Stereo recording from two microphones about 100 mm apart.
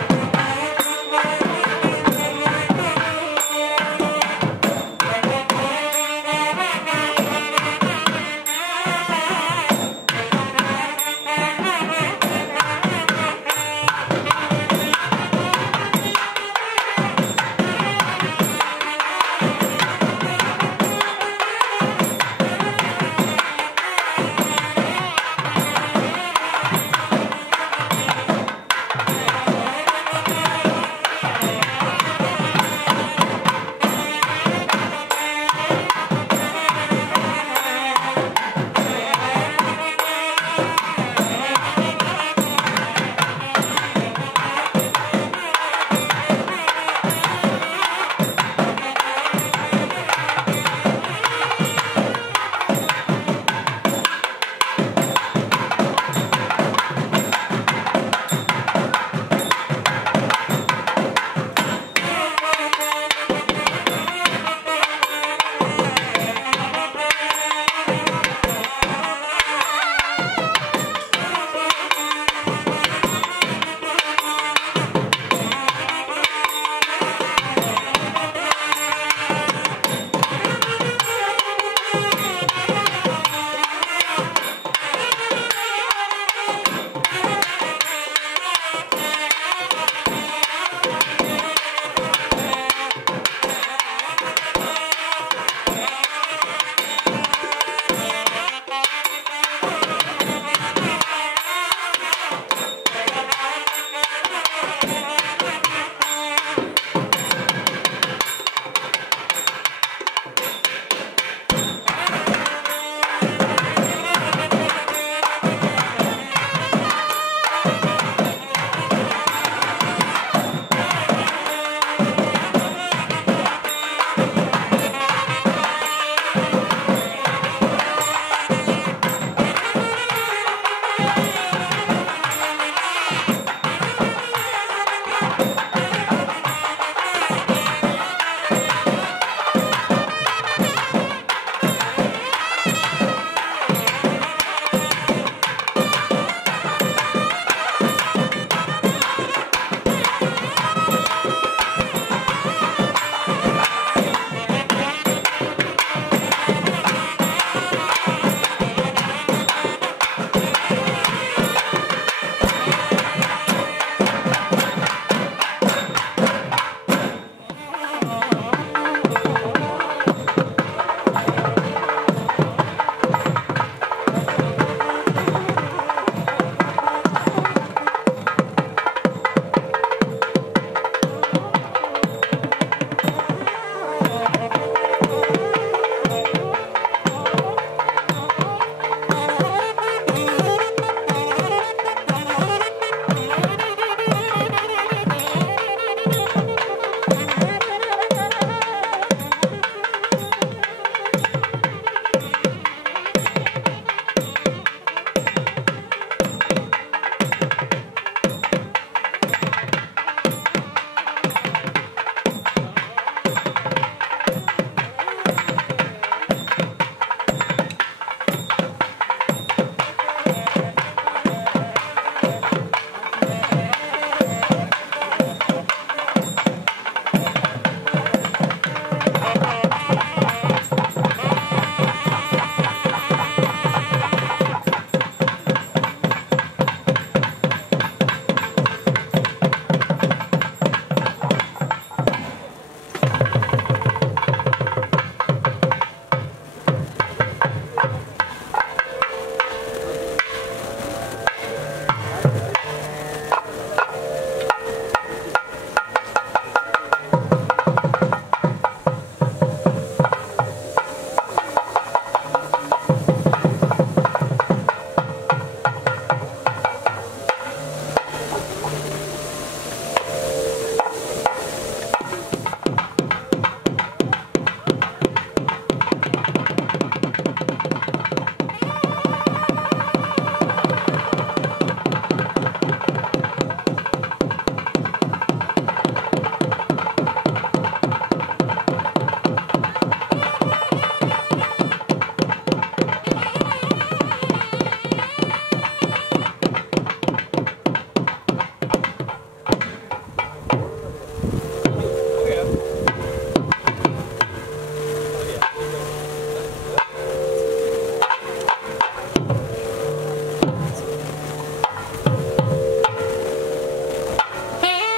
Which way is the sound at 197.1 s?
30° right (ahead or behind).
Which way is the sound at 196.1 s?
45° right (ahead or behind).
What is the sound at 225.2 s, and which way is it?
Music, 55° right (ahead or behind).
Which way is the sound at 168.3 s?
15° right (ahead or behind).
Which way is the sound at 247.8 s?
40° right (ahead or behind).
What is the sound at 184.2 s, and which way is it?
Music, 60° right (ahead or behind).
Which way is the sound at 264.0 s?
40° left (ahead or behind).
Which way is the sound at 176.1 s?
5° left (ahead or behind).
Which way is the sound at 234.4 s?
50° right (ahead or behind).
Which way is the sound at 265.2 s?
25° left (ahead or behind).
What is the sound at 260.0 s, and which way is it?
Stir, 30° left (ahead or behind).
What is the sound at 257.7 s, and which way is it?
Music, 20° left (ahead or behind).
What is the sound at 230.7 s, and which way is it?
Music, 50° right (ahead or behind).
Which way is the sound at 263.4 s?
15° left (ahead or behind).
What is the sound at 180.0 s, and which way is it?
Music, 30° right (ahead or behind).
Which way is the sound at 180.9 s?
45° right (ahead or behind).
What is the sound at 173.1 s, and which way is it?
Music, 15° right (ahead or behind).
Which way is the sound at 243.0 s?
55° right (ahead or behind).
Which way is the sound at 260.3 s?
30° left (ahead or behind).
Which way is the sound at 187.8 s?
40° right (ahead or behind).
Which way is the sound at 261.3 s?
45° left (ahead or behind).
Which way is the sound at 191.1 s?
45° right (ahead or behind).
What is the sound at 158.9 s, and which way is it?
Music, 30° right (ahead or behind).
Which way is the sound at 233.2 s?
15° right (ahead or behind).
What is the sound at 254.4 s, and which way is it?
Music, 10° right (ahead or behind).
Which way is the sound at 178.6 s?
Centre (ahead or behind).